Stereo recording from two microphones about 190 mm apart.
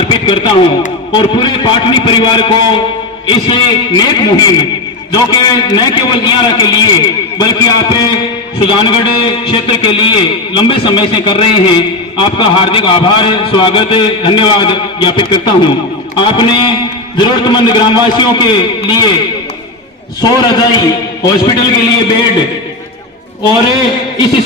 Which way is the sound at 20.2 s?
20° left (ahead or behind).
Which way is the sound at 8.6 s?
25° left (ahead or behind).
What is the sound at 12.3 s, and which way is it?
A man's voice, 25° left (ahead or behind).